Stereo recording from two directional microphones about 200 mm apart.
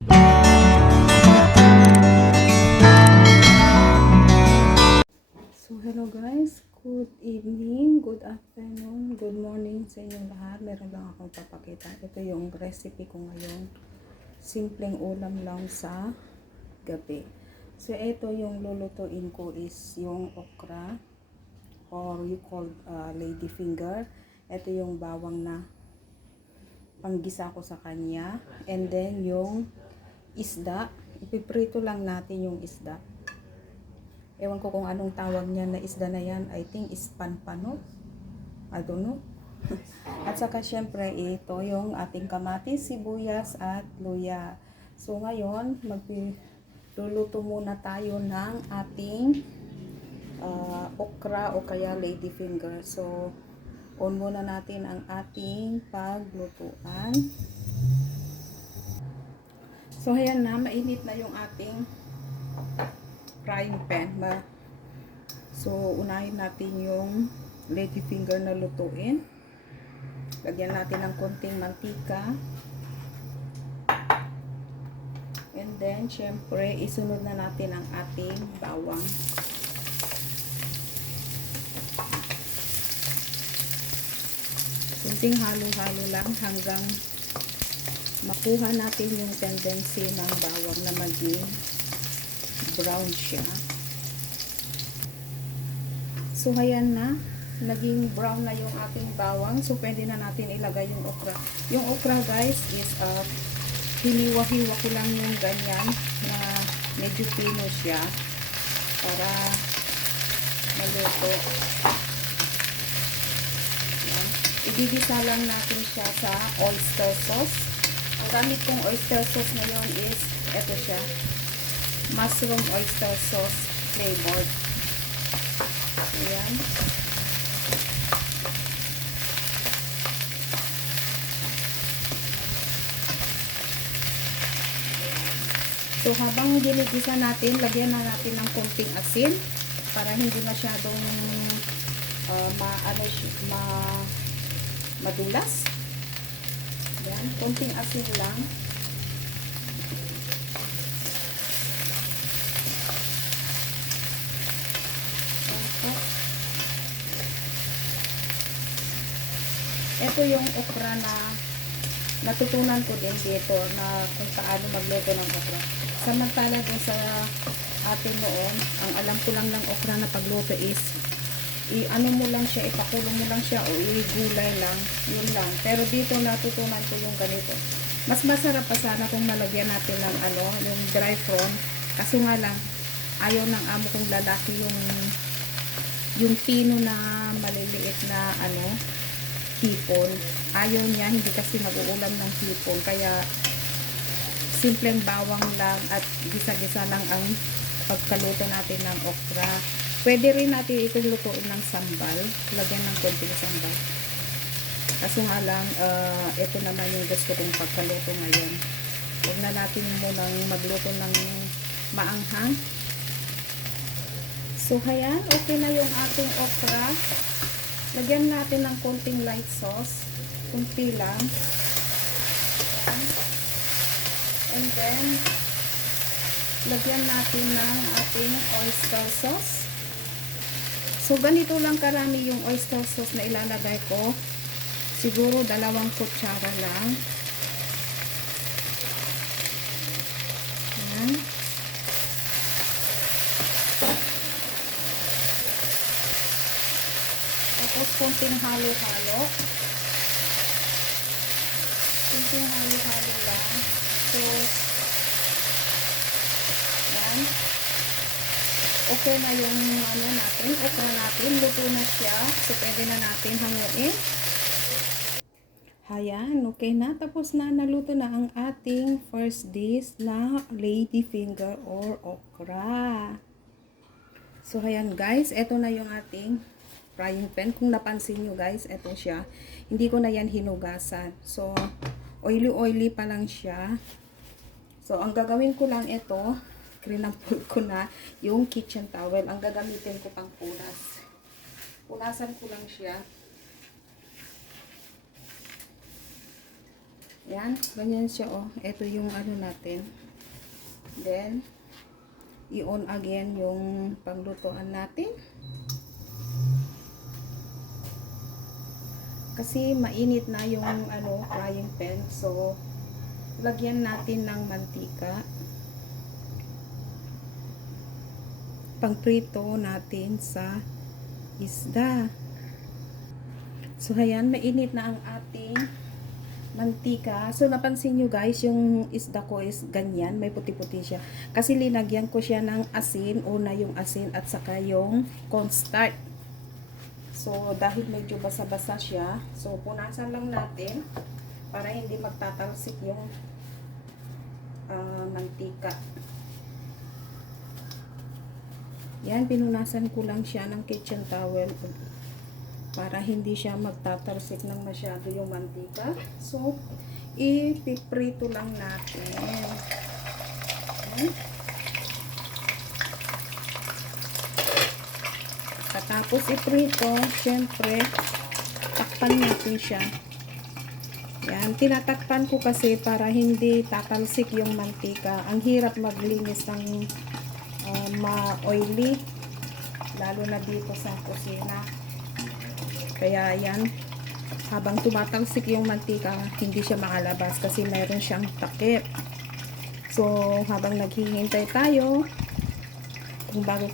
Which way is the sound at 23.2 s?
15° left (ahead or behind).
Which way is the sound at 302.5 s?
60° left (ahead or behind).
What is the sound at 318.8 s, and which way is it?
Speech, 50° left (ahead or behind).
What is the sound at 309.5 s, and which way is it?
Speech, 55° left (ahead or behind).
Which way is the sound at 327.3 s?
55° left (ahead or behind).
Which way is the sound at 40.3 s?
15° left (ahead or behind).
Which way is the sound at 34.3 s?
15° left (ahead or behind).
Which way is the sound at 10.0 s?
15° left (ahead or behind).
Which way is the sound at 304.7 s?
60° left (ahead or behind).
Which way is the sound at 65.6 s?
55° left (ahead or behind).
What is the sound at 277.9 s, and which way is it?
A woman's voice, 55° left (ahead or behind).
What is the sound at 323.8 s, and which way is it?
Speech, 50° left (ahead or behind).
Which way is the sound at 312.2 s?
55° left (ahead or behind).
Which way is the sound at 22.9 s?
15° left (ahead or behind).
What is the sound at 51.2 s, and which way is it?
A woman's voice, 15° left (ahead or behind).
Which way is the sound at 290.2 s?
50° left (ahead or behind).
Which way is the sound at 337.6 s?
55° left (ahead or behind).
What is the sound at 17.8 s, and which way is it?
Speech, 15° left (ahead or behind).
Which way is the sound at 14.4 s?
15° left (ahead or behind).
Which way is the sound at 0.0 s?
Centre (ahead or behind).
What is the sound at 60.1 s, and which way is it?
A woman's voice, 45° left (ahead or behind).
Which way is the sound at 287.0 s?
55° left (ahead or behind).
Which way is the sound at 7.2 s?
15° left (ahead or behind).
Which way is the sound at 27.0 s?
15° left (ahead or behind).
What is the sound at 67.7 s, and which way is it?
A woman's voice, 50° left (ahead or behind).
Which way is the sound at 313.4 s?
55° left (ahead or behind).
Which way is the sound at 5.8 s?
15° left (ahead or behind).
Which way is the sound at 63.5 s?
60° left (ahead or behind).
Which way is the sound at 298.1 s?
55° left (ahead or behind).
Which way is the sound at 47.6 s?
15° left (ahead or behind).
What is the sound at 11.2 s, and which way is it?
Speech, 15° left (ahead or behind).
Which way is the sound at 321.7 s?
50° left (ahead or behind).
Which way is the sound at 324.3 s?
55° left (ahead or behind).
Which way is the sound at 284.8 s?
55° left (ahead or behind).